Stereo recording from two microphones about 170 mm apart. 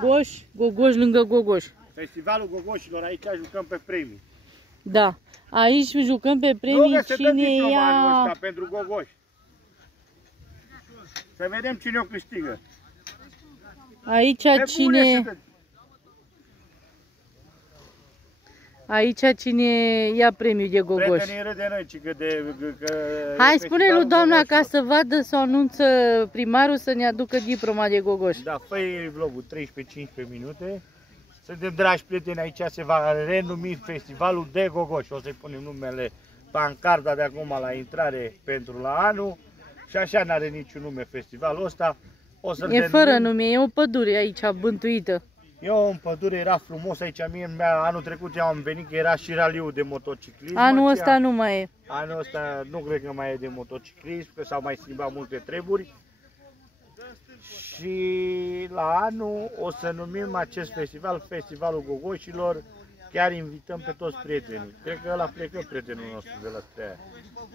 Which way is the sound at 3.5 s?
5° left (ahead or behind).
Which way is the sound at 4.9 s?
25° right (ahead or behind).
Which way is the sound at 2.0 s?
90° right.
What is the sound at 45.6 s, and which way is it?
Speech, 40° left (ahead or behind).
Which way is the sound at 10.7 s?
90° left.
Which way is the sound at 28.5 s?
Centre (ahead or behind).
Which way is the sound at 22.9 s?
10° left (ahead or behind).